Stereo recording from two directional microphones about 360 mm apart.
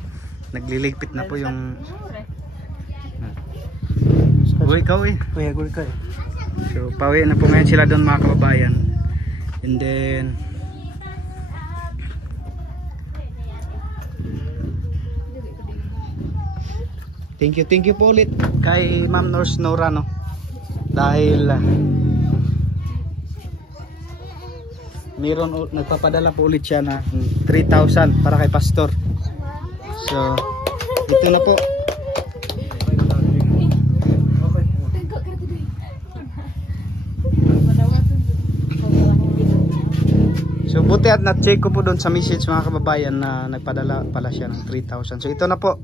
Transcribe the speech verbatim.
Nagliligpit na po yung... Uy, ikaw eh. Kuya, gulo ka eh. So, pauwi na po ngayon sila doon mga kababayan. And then... Thank you, thank you po ulit kay Ma'am Nurse Nora, no? Dahil... Uh, mayroon, nagpapadala po ulit siya na three thousand para kay Pastor. So, ito na po. So buti at na-check ko po doon sa message mga kababayan na nagpadala pala siya ng three thousand. So ito na po.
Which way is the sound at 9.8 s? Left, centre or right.
Centre.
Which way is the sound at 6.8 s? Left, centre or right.
Centre.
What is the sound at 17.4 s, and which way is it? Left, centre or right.
Speech, centre.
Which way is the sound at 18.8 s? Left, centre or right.
Centre.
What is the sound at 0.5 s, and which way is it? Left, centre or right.
Speech, centre.